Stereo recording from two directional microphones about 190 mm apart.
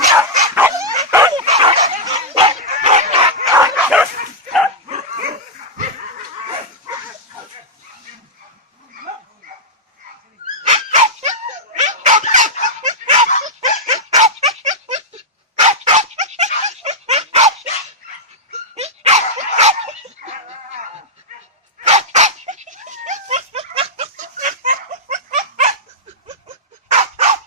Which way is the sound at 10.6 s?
35° right (ahead or behind).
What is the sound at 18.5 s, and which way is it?
Dog, 35° right (ahead or behind).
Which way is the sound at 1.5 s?
30° right (ahead or behind).